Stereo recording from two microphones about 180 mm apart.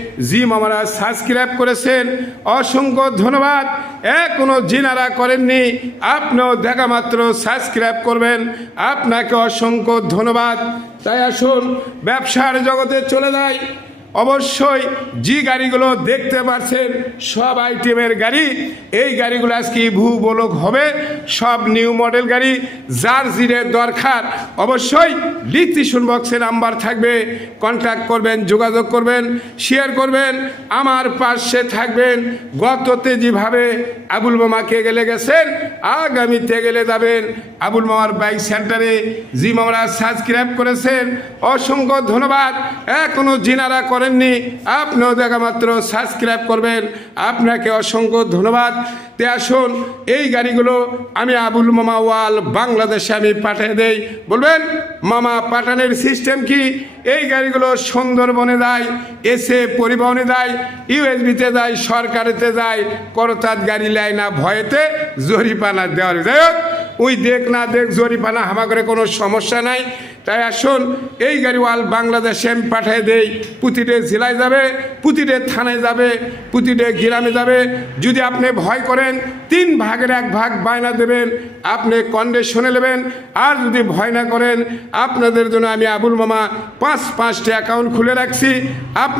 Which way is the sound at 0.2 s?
10° left (ahead or behind).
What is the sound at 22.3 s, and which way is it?
A man's voice, 5° left (ahead or behind).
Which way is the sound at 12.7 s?
15° left (ahead or behind).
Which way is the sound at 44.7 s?
Centre (ahead or behind).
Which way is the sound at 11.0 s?
20° left (ahead or behind).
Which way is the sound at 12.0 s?
5° left (ahead or behind).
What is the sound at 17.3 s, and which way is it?
A man's voice, 40° left (ahead or behind).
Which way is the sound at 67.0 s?
5° left (ahead or behind).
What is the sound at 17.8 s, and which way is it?
A man's voice, 10° left (ahead or behind).